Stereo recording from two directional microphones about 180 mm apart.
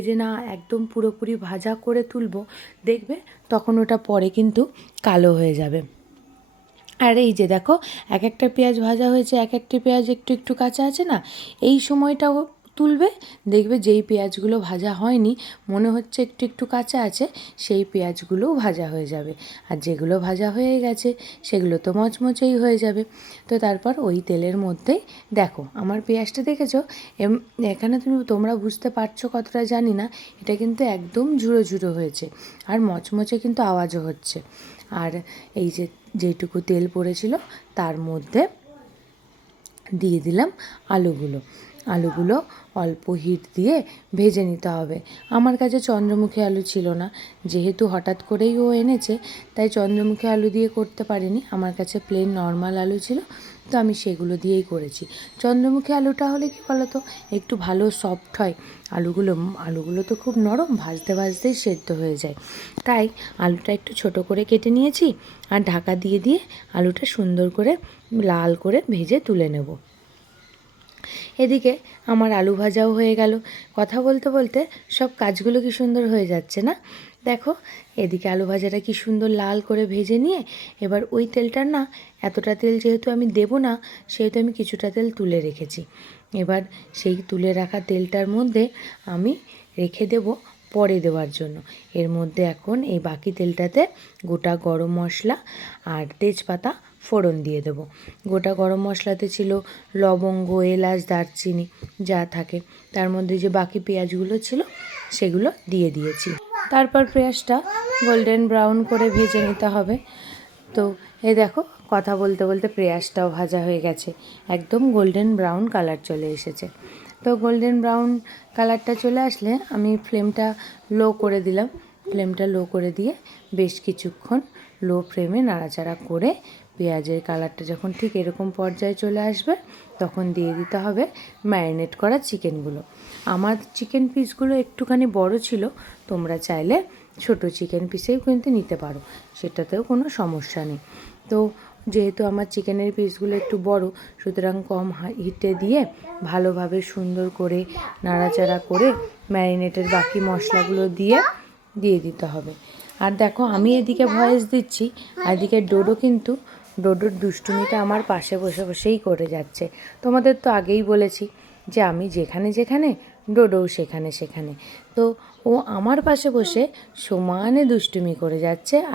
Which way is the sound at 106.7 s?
35° right (ahead or behind).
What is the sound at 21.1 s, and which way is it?
A woman's voice, 25° right (ahead or behind).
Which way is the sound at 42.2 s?
20° right (ahead or behind).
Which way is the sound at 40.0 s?
20° right (ahead or behind).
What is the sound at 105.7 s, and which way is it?
A woman's voice, 15° right (ahead or behind).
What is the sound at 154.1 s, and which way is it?
Speech, 25° right (ahead or behind).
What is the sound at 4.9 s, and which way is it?
A woman's voice, 55° right (ahead or behind).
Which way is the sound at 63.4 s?
20° right (ahead or behind).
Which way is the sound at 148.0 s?
20° right (ahead or behind).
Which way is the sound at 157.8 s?
10° right (ahead or behind).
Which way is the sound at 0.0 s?
10° right (ahead or behind).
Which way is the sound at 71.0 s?
20° right (ahead or behind).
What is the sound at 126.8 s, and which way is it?
Speech, 25° right (ahead or behind).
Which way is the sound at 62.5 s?
15° right (ahead or behind).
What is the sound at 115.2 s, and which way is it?
A woman's voice, 15° right (ahead or behind).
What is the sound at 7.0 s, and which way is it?
A woman's voice, 40° right (ahead or behind).